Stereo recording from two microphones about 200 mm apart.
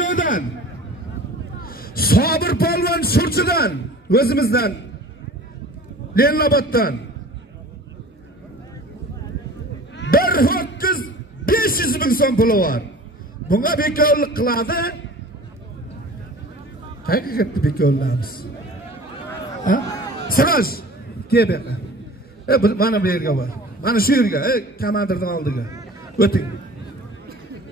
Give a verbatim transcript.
Sobir polvon Shurchidan, o'zimizdan, Lenloboddan bir ho'kkiz besh yuz ming so'm puli bor. Bunga bekorlik qiladi. Qayerga ketdi bekorlarimiz? Ha? Siroj, kel bu yoqqa. E, mana bu yerga bor. Mana shu yerga, e, komandirning oldiga. O'ting.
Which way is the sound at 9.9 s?
55° left (ahead or behind).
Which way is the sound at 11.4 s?
45° left (ahead or behind).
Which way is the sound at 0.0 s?
40° left (ahead or behind).